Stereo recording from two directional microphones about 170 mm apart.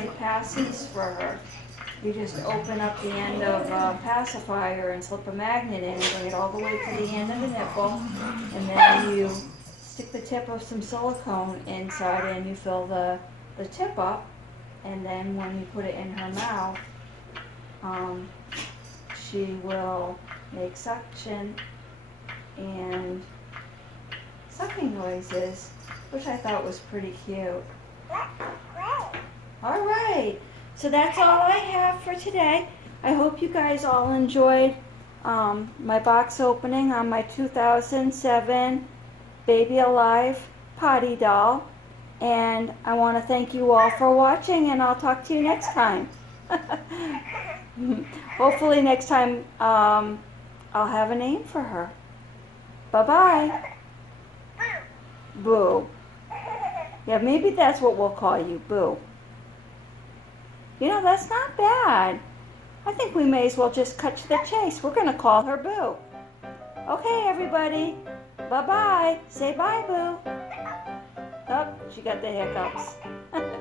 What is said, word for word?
passes for, you just open up the end of a pacifier and slip a magnet in and bring it all the way to the end of the nipple, and then you stick the tip of some silicone inside and you fill the, the tip up, and then when you put it in her mouth, um, she will make suction and sucking noises, which I thought was pretty cute. All right, so that's all I have for today. I hope you guys all enjoyed um, my box opening on my two thousand seven Baby Alive Potty Doll. And I want to thank you all for watching, and I'll talk to you next time. Hopefully next time um, I'll have a name for her. Bye-bye. Boo. Yeah, maybe that's what we'll call you, Boo. You know, that's not bad. I think we may as well just cut to the chase. We're going to call her Boo. Okay, everybody. Bye-bye. Say bye, Boo. Oh, she got the hiccups.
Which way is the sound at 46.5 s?
15° left (ahead or behind).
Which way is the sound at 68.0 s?
Centre (ahead or behind).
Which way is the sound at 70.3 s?
Centre (ahead or behind).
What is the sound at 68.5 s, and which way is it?
A woman's voice, 15° left (ahead or behind).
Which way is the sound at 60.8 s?
15° left (ahead or behind).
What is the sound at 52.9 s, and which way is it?
A woman's voice, 15° left (ahead or behind).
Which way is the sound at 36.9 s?
15° left (ahead or behind).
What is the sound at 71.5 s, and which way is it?
Speech, 10° left (ahead or behind).